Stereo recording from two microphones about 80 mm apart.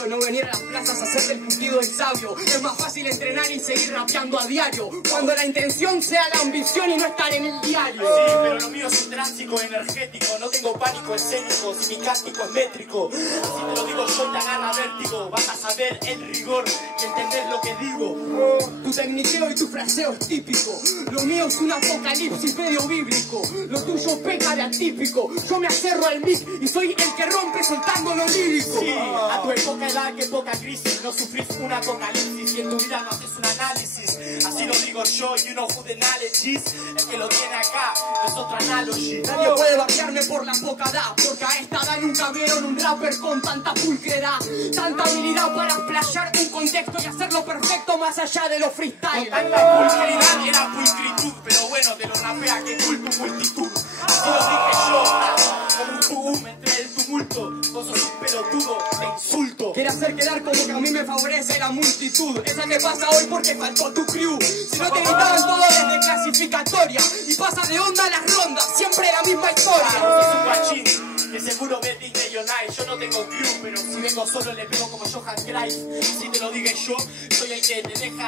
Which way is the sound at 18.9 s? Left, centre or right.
Right.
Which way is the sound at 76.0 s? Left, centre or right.
Centre.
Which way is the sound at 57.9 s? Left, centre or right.
Left.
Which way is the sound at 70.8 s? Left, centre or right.
Left.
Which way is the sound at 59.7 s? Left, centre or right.
Right.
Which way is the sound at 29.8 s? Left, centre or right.
Centre.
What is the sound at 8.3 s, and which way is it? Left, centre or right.
Music, left.